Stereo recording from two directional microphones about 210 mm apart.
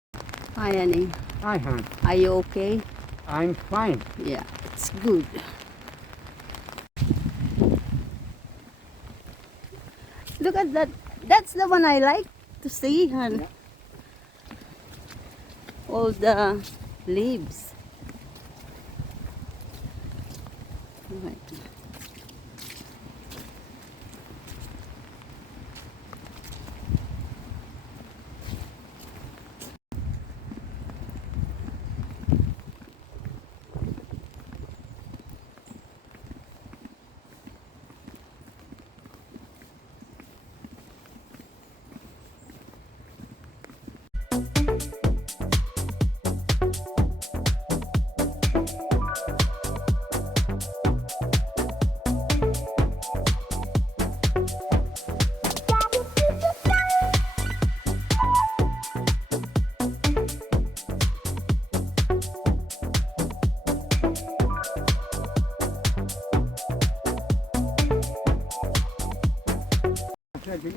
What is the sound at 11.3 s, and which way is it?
Speech, 10° left (ahead or behind).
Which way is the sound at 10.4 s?
Centre (ahead or behind).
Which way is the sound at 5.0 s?
20° left (ahead or behind).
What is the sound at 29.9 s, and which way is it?
Vehicle, centre (ahead or behind).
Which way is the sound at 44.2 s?
Centre (ahead or behind).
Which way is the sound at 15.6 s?
5° right (ahead or behind).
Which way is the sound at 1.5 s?
5° left (ahead or behind).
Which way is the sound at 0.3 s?
5° left (ahead or behind).